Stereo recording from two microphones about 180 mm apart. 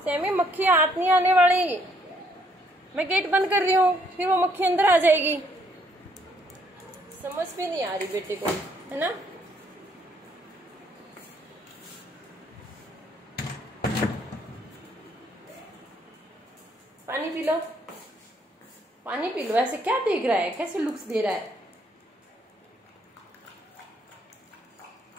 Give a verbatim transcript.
Semi मक्खी हाथ नहीं आने वाली। मैं गेट बंद कर रही हूँ, फिर वो मक्खी अंदर आ जाएगी। समझ भी नहीं आ रही बेटे को, है ना। पानी पी लो, पानी पी लो। ऐसे क्या देख रहा है, कैसे लुक्स दे रहा है।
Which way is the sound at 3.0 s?
10° right (ahead or behind).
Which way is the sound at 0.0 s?
10° right (ahead or behind).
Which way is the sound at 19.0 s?
10° right (ahead or behind).